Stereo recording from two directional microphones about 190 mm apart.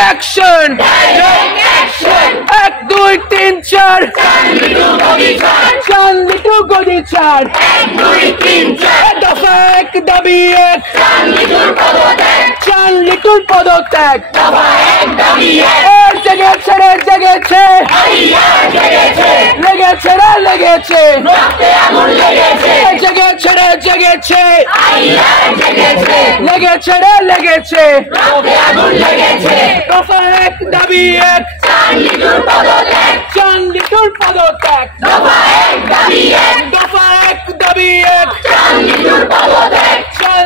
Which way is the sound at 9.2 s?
50° left (ahead or behind).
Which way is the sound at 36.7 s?
40° right (ahead or behind).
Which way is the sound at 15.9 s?
10° left (ahead or behind).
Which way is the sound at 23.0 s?
25° left (ahead or behind).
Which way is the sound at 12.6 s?
40° left (ahead or behind).